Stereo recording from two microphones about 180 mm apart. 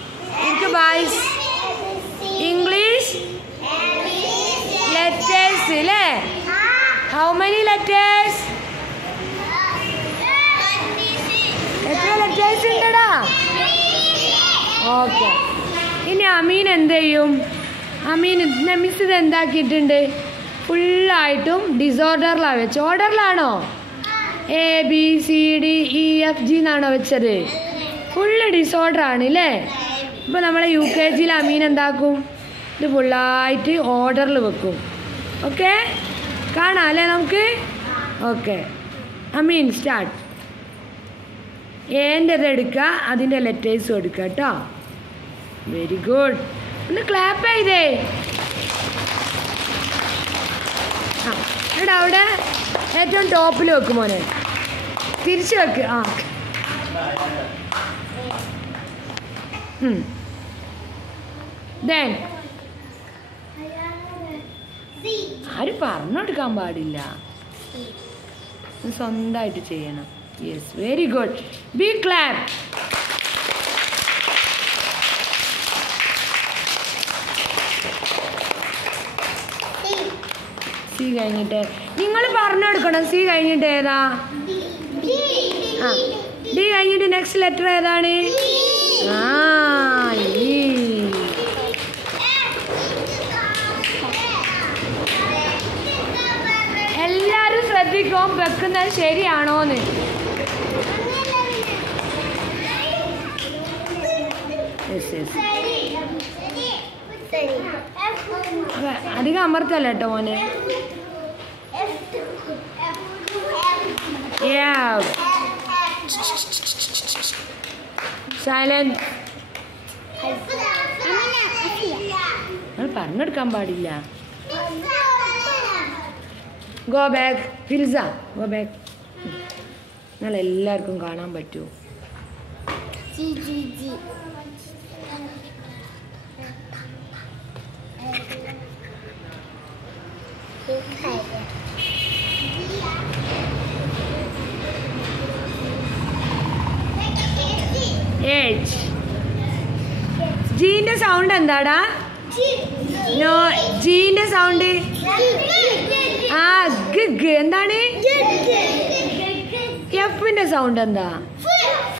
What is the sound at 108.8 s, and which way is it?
A woman's voice, 5° right (ahead or behind).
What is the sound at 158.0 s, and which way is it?
Children playing, 75° right (ahead or behind).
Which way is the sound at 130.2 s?
5° right (ahead or behind).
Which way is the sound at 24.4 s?
5° right (ahead or behind).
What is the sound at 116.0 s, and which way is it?
Speech, 25° right (ahead or behind).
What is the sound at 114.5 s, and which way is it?
Speech, 10° right (ahead or behind).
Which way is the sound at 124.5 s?
20° left (ahead or behind).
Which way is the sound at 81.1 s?
5° right (ahead or behind).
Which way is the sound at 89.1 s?
5° right (ahead or behind).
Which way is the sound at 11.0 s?
60° right (ahead or behind).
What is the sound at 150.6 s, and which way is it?
A woman's voice, 10° right (ahead or behind).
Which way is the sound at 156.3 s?
5° right (ahead or behind).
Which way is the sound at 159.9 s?
5° right (ahead or behind).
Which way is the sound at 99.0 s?
Centre (ahead or behind).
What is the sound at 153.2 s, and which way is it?
A woman's voice, 10° right (ahead or behind).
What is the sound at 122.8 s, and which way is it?
Speech, 5° right (ahead or behind).